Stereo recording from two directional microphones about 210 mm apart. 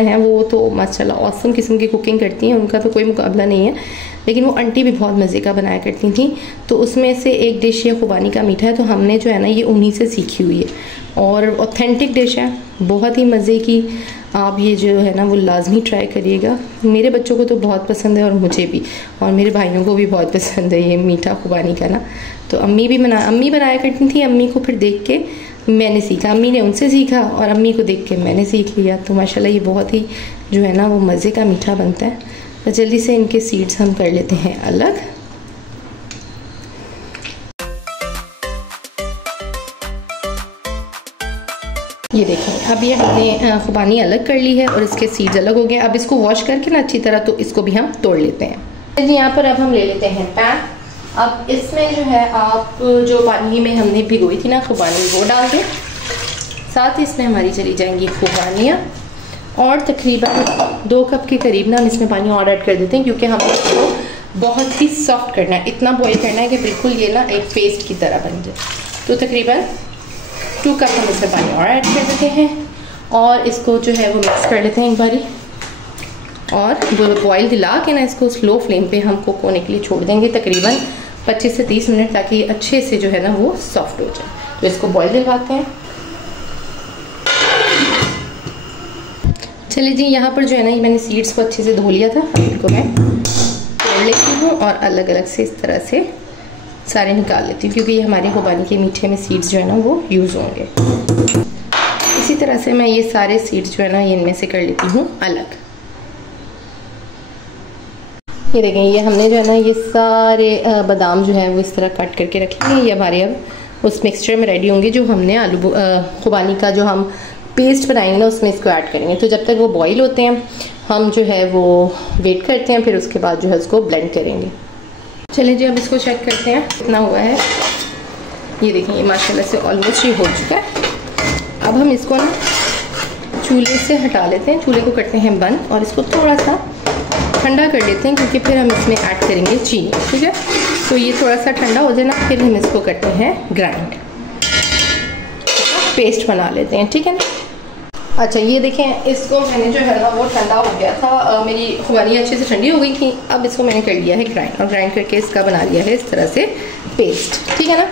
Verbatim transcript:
हैं वो तो माशाल्लाह औसम किस्म की कुकिंग करती हैं, उनका तो कोई मुकाबला नहीं है, लेकिन वो आंटी भी बहुत मज़े का बनाया करती थी। तो उसमें से एक डिश ये खुबानी का मीठा है, तो हमने जो है ना ये उन्हीं से सीखी हुई है और ऑथेंटिक डिश है, बहुत ही मज़े की। आप ये जो है ना वो लाजमी ट्राई करिएगा। मेरे बच्चों को तो बहुत पसंद है और मुझे भी, और मेरे भाइयों को भी बहुत पसंद है ये मीठा खुबानी का ना। तो अम्मी भी बना अम्मी बनाया करती थी, अम्मी को फिर देख के मैंने सीखा, अम्मी ने उनसे सीखा और अम्मी को देख के मैंने सीख लिया। तो माशाल्लाह ये बहुत ही जो है ना वो मज़े का मीठा बनता है। तो जल्दी से इनके सीड्स हम कर लेते हैं अलग। ये देखें, अब ये हमने खुबानी अलग कर ली है और इसके सीड्स अलग हो गए। अब इसको वॉश करके ना अच्छी तरह तो इसको भी हम तोड़ लेते हैं। यहाँ पर अब हम ले लेते हैं पैन। अब इसमें जो है आप जो पानी में हमने भिगोई थी ना खुबानी वो डाल दें, साथ ही इसमें हमारी चली जाएंगी खुबानियाँ और तकरीबन दो कप के करीब ना हम इसमें पानी और ऐड कर देते हैं, क्योंकि हमें इसको बहुत ही सॉफ्ट करना है, इतना बॉईल करना है कि बिल्कुल ये ना एक पेस्ट की तरह बन जाए। तो तकरीबन टू कप हम इसमें पानी और ऐड कर देते हैं और इसको जो है वो मिक्स कर लेते हैं एक बारी, और बॉईल दिला के ना इसको स्लो फ्लेम पे हम कुक होने के लिए छोड़ देंगे तकरीबन पच्चीस से तीस मिनट, ताकि ये अच्छे से जो है ना वो सॉफ्ट हो जाए। तो इसको बॉईल दिलवाते हैं। चलिए जी, यहाँ पर जो है ना ये मैंने सीड्स को अच्छे से धो लिया था, अब इनको मैं तोड़ लेती हूँ और अलग अलग से इस तरह से सारे निकाल लेती हूँ, क्योंकि ये हमारे खुबानी के मीठे में सीड्स जो है ना वो यूज़ होंगे। इसी तरह से मैं ये सारे सीड्स जो है ना इनमें से कर लेती हूँ अलग। ये देखें, ये हमने जो है ना ये सारे बादाम जो है वो इस तरह कट करके रखेंगे। ये हमारे अब उस मिक्सचर में रेडी होंगे जो हमने आलू खुबानी का जो हम पेस्ट बनाएंगे ना उसमें इसको ऐड करेंगे। तो जब तक वो बॉईल होते हैं हम जो है वो वेट करते हैं, फिर उसके बाद जो है उसको ब्लेंड करेंगे। चलिए जी, अब इसको चेक करते हैं कितना हुआ है। ये देखें, ये माशाल्लाह से ऑलमोस्ट ही हो चुका है। अब हम इसको ना चूल्हे से हटा लेते हैं, चूल्हे को करते हैं बंद और इसको थोड़ा सा ठंडा कर लेते हैं, क्योंकि फिर हम इसमें ऐड करेंगे चीनी। ठीक है, तो ये थोड़ा सा ठंडा हो जाए ना, फिर हम इसको करते हैं ग्राइंड, पेस्ट बना लेते हैं। ठीक है ना। अच्छा, ये देखें, इसको मैंने जो है ना वो ठंडा हो गया था, आ, मेरी खुबानी अच्छे से ठंडी हो गई थी। अब इसको मैंने कर लिया है ग्राइंड और ग्राइंड करके इसका बना लिया है इस तरह से पेस्ट। ठीक है ना।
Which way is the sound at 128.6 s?
55° left (ahead or behind).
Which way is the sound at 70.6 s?
40° right (ahead or behind).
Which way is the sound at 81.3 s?
30° left (ahead or behind).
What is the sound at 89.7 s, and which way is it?
A woman's voice, 45° left (ahead or behind).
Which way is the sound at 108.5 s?
25° left (ahead or behind).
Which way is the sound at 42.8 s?
50° left (ahead or behind).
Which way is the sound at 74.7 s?
25° left (ahead or behind).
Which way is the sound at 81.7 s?
55° left (ahead or behind).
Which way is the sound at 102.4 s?
55° left (ahead or behind).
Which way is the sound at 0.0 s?
50° left (ahead or behind).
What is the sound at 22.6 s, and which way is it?
A woman's voice, 50° left (ahead or behind).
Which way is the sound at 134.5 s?
55° left (ahead or behind).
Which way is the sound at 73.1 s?
20° right (ahead or behind).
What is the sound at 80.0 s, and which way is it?
Speech, 10° left (ahead or behind).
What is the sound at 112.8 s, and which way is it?
A woman's voice, 30° left (ahead or behind).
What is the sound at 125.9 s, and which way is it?
Speech, 50° left (ahead or behind).